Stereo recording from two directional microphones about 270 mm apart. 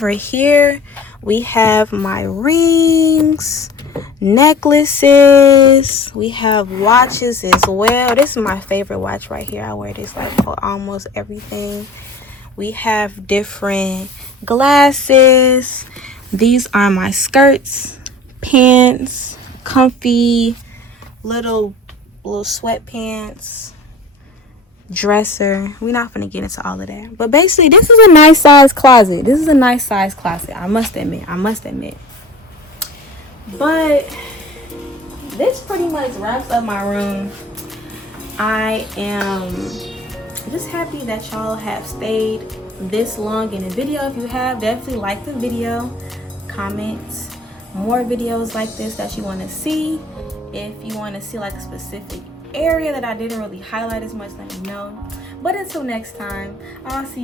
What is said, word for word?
Right here we have my rings, necklaces, we have watches as well. This is my favorite watch right here. I wear this like for almost everything. We have different glasses. These are my skirts, pants, comfy little little sweatpants, dresser. We're not gonna get into all of that, but basically this is a nice size closet. This is a nice size closet, I must admit. I must admit. But this pretty much wraps up my room. I am just happy that y'all have stayed this long in the video. If you have, definitely like the video, comment more videos like this that you want to see. If you want to see like a specific area that I didn't really highlight as much, let me know. But until next time, I'll see you.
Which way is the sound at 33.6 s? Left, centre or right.
Centre.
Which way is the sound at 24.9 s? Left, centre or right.
Centre.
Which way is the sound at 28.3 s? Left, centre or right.
Centre.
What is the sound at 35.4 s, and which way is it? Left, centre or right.
A woman's voice, centre.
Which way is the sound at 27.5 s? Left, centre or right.
Left.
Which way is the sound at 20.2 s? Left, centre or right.
Centre.